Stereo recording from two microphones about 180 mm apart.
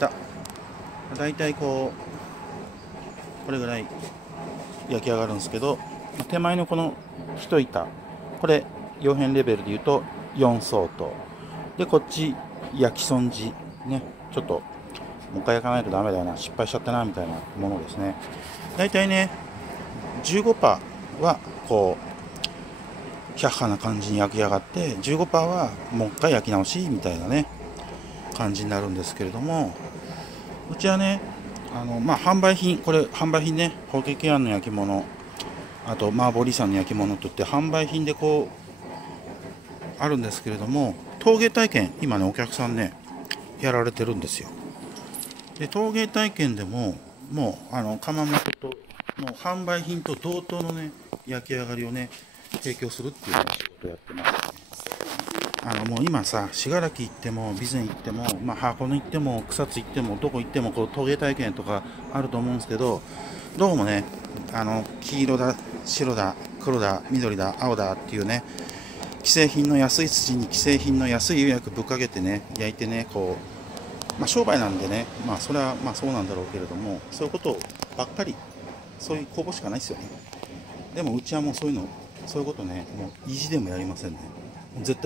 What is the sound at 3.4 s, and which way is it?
Speech, 5° right (ahead or behind).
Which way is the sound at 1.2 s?
5° right (ahead or behind).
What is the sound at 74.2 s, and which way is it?
Speech, centre (ahead or behind).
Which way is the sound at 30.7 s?
Centre (ahead or behind).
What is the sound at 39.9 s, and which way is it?
A man's voice, centre (ahead or behind).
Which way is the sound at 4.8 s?
5° right (ahead or behind).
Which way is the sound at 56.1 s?
Centre (ahead or behind).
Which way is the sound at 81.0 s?
Centre (ahead or behind).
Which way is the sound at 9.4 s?
5° right (ahead or behind).